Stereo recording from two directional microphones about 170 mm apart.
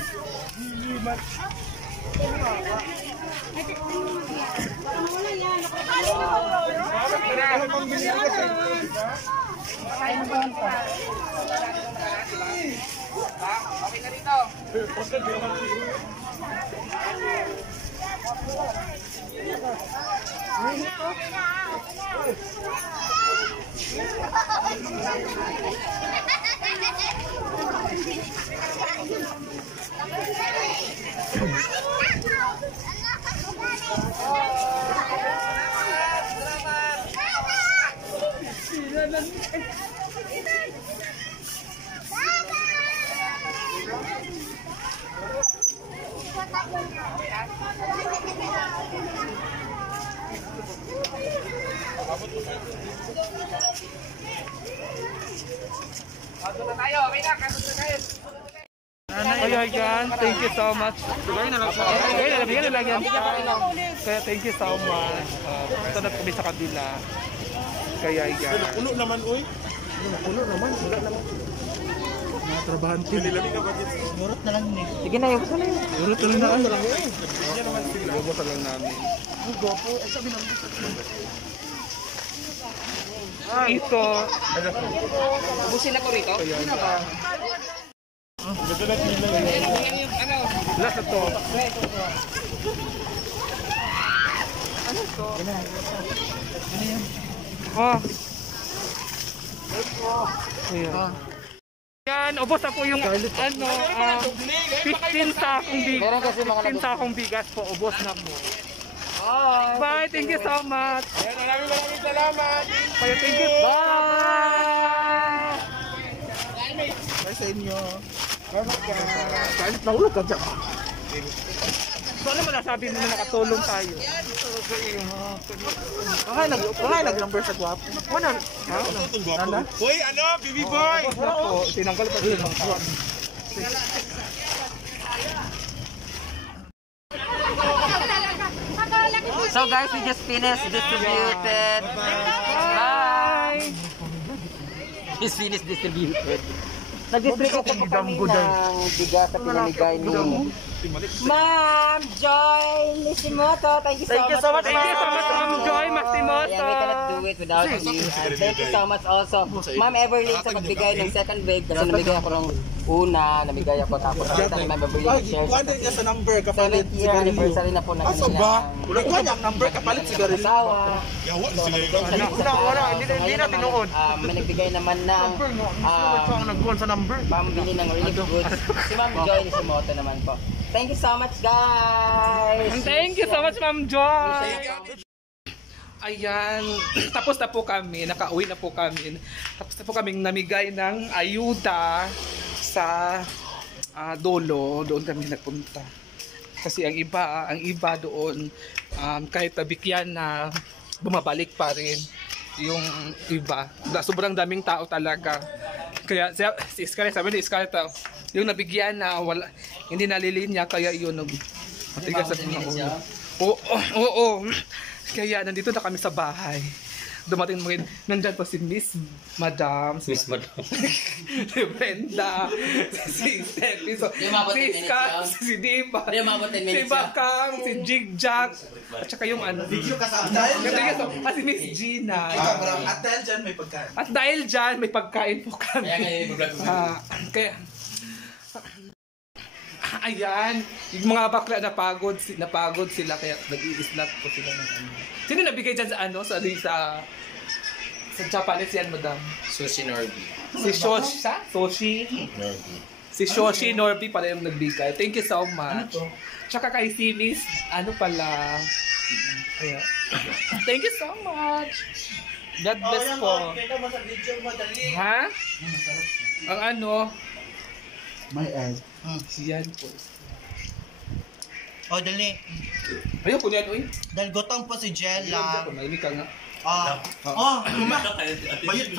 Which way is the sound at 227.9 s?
Centre (ahead or behind).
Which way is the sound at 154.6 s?
Centre (ahead or behind).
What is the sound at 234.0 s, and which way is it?
Speech, centre (ahead or behind).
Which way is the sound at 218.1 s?
15° left (ahead or behind).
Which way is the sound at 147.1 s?
45° left (ahead or behind).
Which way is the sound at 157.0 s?
45° left (ahead or behind).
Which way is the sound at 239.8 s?
Centre (ahead or behind).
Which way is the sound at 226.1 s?
35° left (ahead or behind).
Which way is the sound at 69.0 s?
30° left (ahead or behind).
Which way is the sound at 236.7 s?
20° left (ahead or behind).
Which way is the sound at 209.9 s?
5° right (ahead or behind).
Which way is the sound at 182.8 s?
5° left (ahead or behind).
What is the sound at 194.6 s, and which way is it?
Speech, 10° left (ahead or behind).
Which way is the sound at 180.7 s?
30° left (ahead or behind).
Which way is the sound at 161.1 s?
25° left (ahead or behind).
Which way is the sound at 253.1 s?
Centre (ahead or behind).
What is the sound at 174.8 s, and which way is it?
Speech, 35° left (ahead or behind).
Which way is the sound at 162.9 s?
40° left (ahead or behind).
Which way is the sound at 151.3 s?
25° left (ahead or behind).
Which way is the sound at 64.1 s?
5° left (ahead or behind).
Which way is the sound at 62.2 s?
10° left (ahead or behind).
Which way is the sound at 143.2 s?
15° left (ahead or behind).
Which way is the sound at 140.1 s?
Centre (ahead or behind).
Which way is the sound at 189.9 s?
5° left (ahead or behind).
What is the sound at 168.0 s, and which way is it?
A man's voice, 30° right (ahead or behind).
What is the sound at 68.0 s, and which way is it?
Speech, 5° right (ahead or behind).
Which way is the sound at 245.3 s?
10° left (ahead or behind).